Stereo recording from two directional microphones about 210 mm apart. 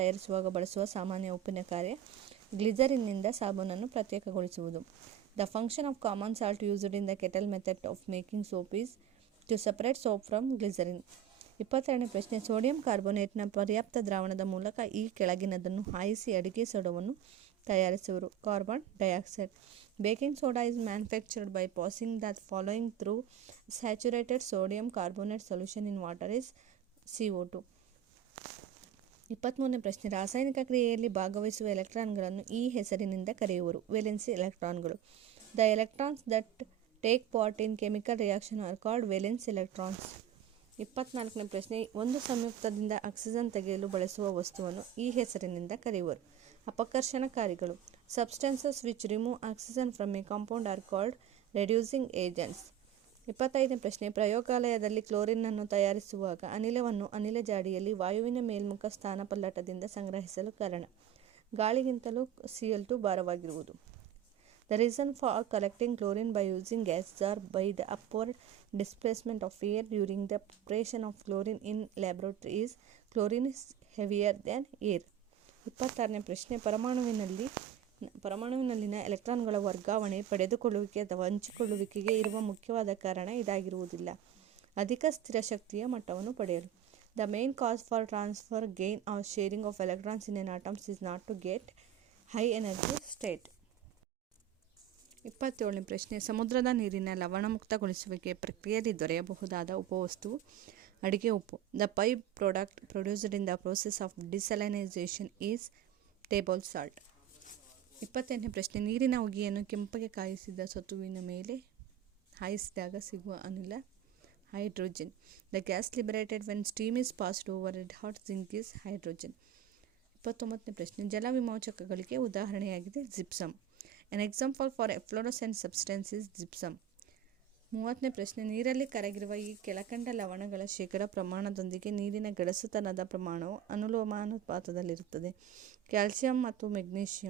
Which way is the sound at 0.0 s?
30° right (ahead or behind).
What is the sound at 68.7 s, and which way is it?
Speech, 30° right (ahead or behind).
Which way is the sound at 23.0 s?
35° right (ahead or behind).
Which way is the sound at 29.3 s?
35° right (ahead or behind).